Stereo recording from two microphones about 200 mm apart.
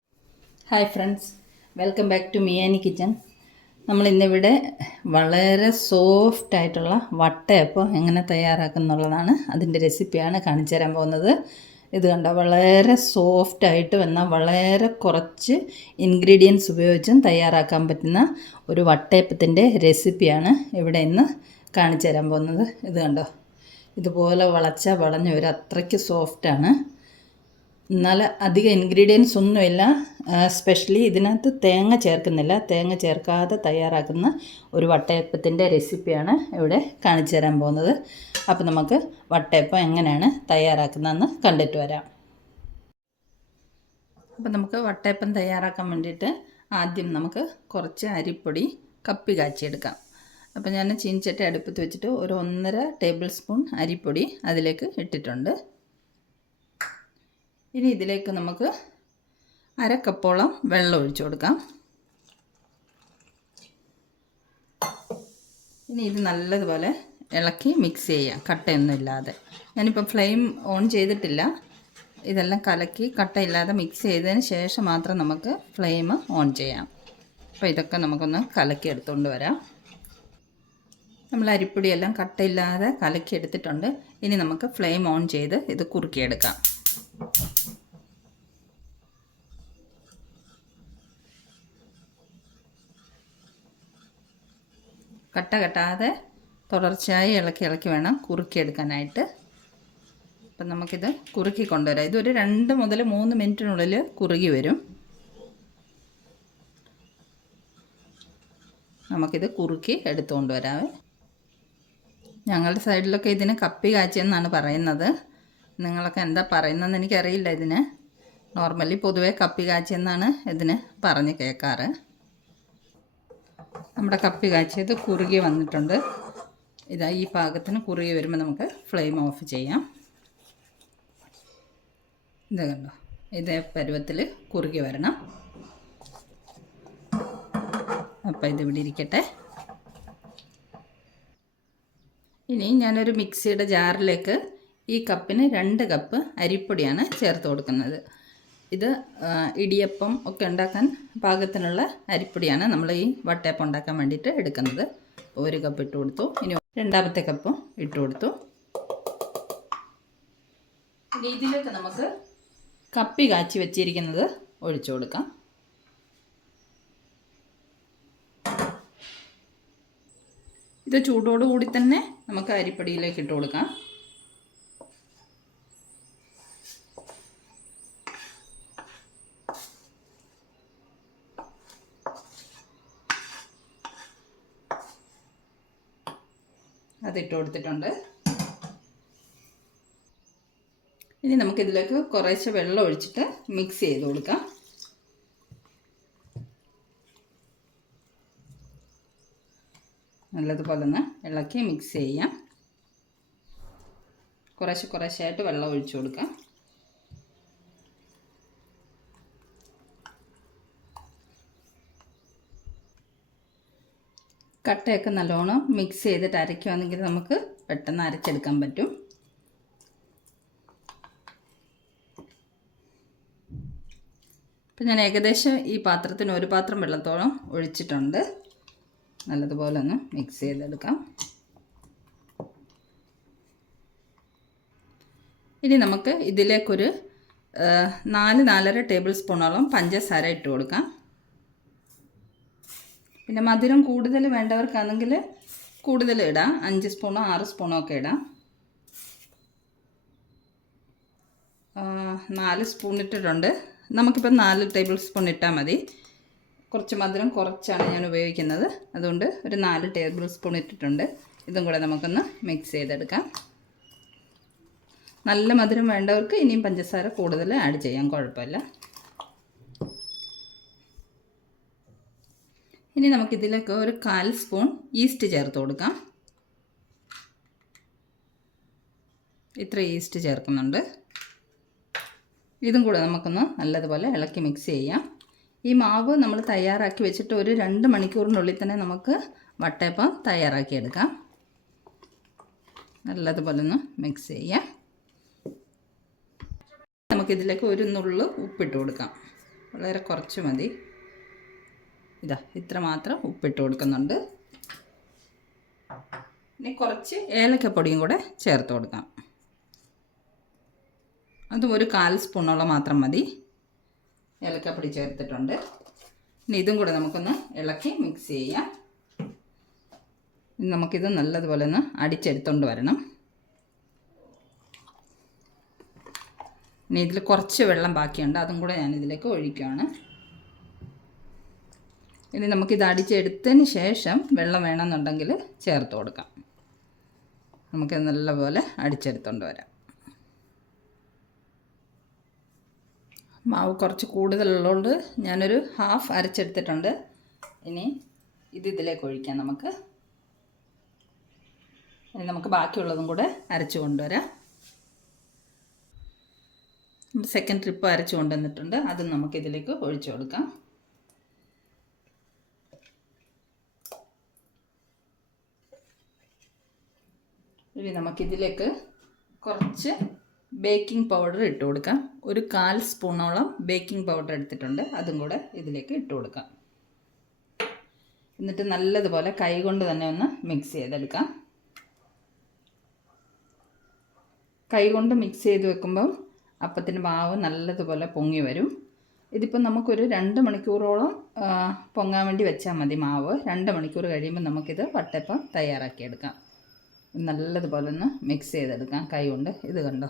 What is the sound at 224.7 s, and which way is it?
Speech, 55° left (ahead or behind).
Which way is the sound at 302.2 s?
50° left (ahead or behind).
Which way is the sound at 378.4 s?
40° left (ahead or behind).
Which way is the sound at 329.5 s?
55° left (ahead or behind).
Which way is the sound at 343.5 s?
55° left (ahead or behind).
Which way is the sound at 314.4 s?
65° left (ahead or behind).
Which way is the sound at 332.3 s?
50° left (ahead or behind).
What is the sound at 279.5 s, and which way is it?
Speech, 55° left (ahead or behind).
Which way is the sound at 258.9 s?
55° left (ahead or behind).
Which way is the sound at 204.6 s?
45° left (ahead or behind).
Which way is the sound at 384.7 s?
35° left (ahead or behind).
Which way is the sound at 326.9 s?
55° left (ahead or behind).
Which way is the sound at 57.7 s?
40° left (ahead or behind).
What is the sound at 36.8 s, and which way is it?
Speech, 40° left (ahead or behind).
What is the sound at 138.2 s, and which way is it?
Speech, 60° left (ahead or behind).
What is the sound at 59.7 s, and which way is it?
A woman's voice, 55° left (ahead or behind).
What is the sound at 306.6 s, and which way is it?
Speech, 65° left (ahead or behind).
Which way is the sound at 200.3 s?
45° left (ahead or behind).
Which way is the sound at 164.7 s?
25° left (ahead or behind).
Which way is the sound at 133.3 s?
55° left (ahead or behind).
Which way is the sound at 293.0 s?
60° left (ahead or behind).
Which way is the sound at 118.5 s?
60° left (ahead or behind).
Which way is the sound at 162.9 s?
35° left (ahead or behind).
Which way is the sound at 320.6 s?
50° left (ahead or behind).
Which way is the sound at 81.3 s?
50° left (ahead or behind).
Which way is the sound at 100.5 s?
55° left (ahead or behind).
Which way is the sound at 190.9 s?
60° left (ahead or behind).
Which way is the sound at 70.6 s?
45° left (ahead or behind).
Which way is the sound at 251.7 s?
50° left (ahead or behind).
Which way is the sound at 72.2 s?
55° left (ahead or behind).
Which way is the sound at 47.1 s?
35° left (ahead or behind).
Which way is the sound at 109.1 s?
50° left (ahead or behind).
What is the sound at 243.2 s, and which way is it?
Speech, 55° left (ahead or behind).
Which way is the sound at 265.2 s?
50° left (ahead or behind).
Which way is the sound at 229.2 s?
50° left (ahead or behind).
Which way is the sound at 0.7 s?
25° left (ahead or behind).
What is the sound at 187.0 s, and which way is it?
Speech, 55° left (ahead or behind).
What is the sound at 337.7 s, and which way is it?
Speech, 55° left (ahead or behind).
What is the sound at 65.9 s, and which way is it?
A woman's voice, 50° left (ahead or behind).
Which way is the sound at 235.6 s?
60° left (ahead or behind).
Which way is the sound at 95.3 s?
50° left (ahead or behind).